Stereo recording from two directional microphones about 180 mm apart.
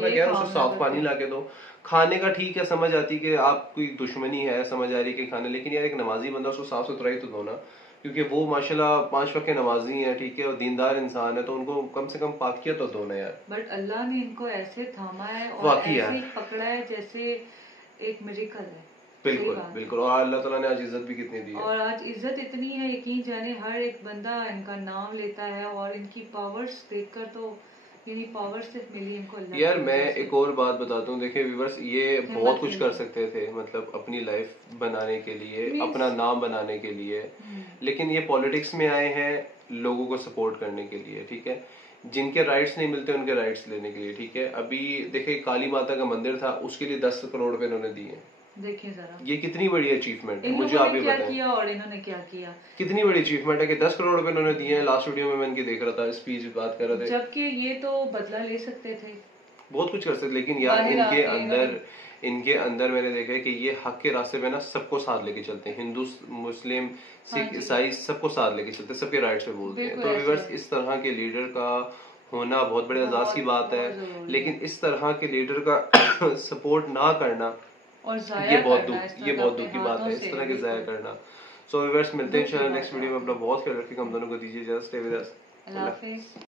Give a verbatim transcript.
यार उसे साफ पानी ला के दो। खाने का ठीक है, समझ आती कि आप कोई दुश्मनी है, समझ आ रही कि खाने, लेकिन यार एक नमाजी बंदा उसको साफ सुथराई तो दो ना, क्योंकि वो माशाल्लाह पांच वक्त के नमाजी हैं, ठीक है, और दीनदार इंसान है, तो उनको कम से कम पाकिया तो दो ना यार। बट अल्लाह ने इनको ऐसे थामा है और ऐसे पकड़ा है जैसे एक मिरेकल है। बिल्कुल बिल्कुल, और अल्लाह ताला ने आज इज्जत भी कितनी दी है, और आज इज्जत इतनी है, यकीन जाने हर एक बंदा इनका नाम लेता है, और इनकी पावर्स देखकर तो यानी पावर सिर्फ मिली इनको अल्लाह। यार मैं एक और बात बताता हूँ, देखिए व्यूअर्स, ये बहुत कुछ कर सकते थे, मतलब अपनी लाइफ बनाने के लिए, अपना नाम बनाने के लिए, लेकिन ये पॉलिटिक्स में आए हैं लोगों को सपोर्ट करने के लिए, ठीक है, जिनके राइट्स नहीं मिलते उनके राइट्स लेने के लिए, ठीक है। अभी देखिए काली माता का मंदिर था, उसके लिए दस करोड़ रुपए इन्होंने दिए, देखिए जरा ये कितनी बड़ी अचीवमेंट है, मुझे आप ये बताएं किया और इन्होंने क्या किया, कितनी बड़ी अचीवमेंट है कि दस करोड़ रुपए इन्होंने दिए हैं। लास्ट वीडियो में मैं इनकी देख रहा था, स्पीच बात कर रहे थे, जबकि ये तो बदला ले सकते थे, बहुत कुछ कर सकते, लेकिन यार इनके अंदर इनके अंदर मैंने देखा है कि ये हक के रास्ते में ना सबको साथ लेके चलते हैं, हिंदू मुस्लिम सिख ईसाई सबको साथ लेके चलते हैं, सबके राइट्स पे बोलते हैं। तो व्यूअर्स इस तरह के लीडर का होना बहुत बड़े एजाज की बात है, लेकिन इस तरह के लीडर का सपोर्ट ना करना और ये बहुत दुख ये बहुत दुख की बात है, इस तरह के जाया करना। सो व्यूअर्स मिलते हैं इंशाल्लाह नेक्स्ट वीडियो में, अपना बहुत ख्याल रखिएगा, हम दोनों को दीजिए इजाजत, स्टे विद अस, अल्लाह हाफिज़।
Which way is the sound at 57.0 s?
15° right (ahead or behind).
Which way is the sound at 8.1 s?
10° left (ahead or behind).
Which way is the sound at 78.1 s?
20° right (ahead or behind).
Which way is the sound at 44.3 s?
10° left (ahead or behind).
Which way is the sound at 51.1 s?
20° right (ahead or behind).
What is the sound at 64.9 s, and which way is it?
Speech, 10° left (ahead or behind).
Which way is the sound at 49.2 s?
10° left (ahead or behind).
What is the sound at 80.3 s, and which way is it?
Speech, 10° left (ahead or behind).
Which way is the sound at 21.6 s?
20° right (ahead or behind).